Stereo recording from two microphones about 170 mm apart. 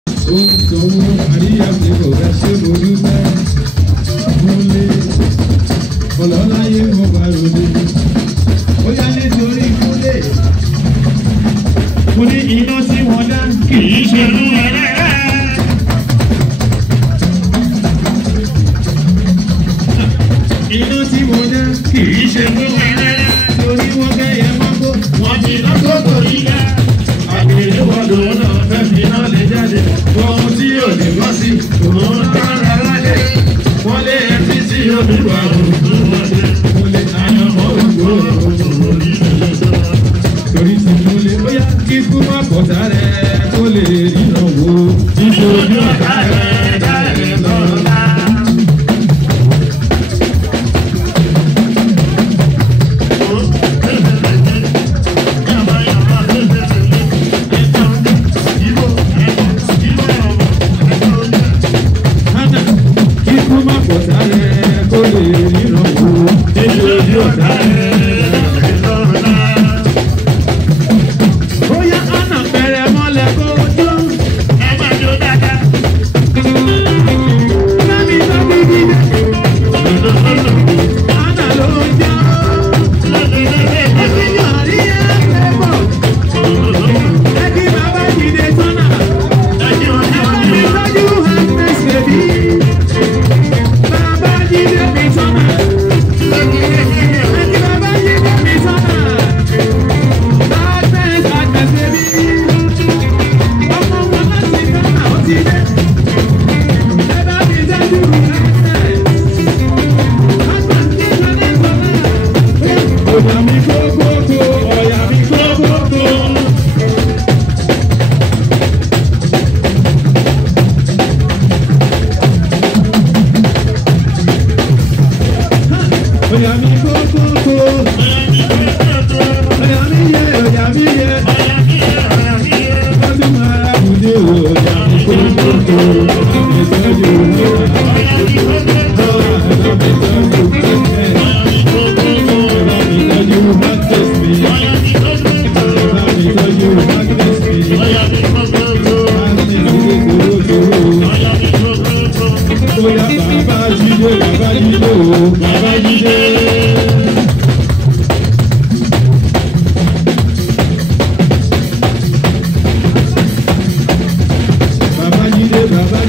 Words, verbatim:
Mo ní iná tí wọ́n dá kì í ṣe inú ẹlẹ́rẹ́. Iná tí wọ́n dá kì í ṣe inú ẹlẹ́rẹ́. Torí wọ́n kẹ́yẹ mọ́kó, wọ́n ti lọ́kọ́ kò rí yá. Àgbèrè wọ́dọ̀ náà fẹ́ fi náà lè jáde. Ohun tí yóò lè bọ́ sí, òun kára láyé. Wọ́n lé ẹtí tí yóò bí wà òun wọ́n ṣe. Mo lè àyàn mọ́ ògbó òun orí ẹlẹ́sọ̀. Torí tí mo lè bóyá kíkú má bọ̀tá rẹ̀ tó lè ríran wò. Ìṣòro ọ̀tá rẹ̀ dáre lọ́la. Kíkú má bọ̀tá rẹ̀ tó lè ríran wò. Ìṣòro ọ̀tá rẹ̀. Baba Jide, Baba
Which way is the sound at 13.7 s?
55° left (ahead or behind).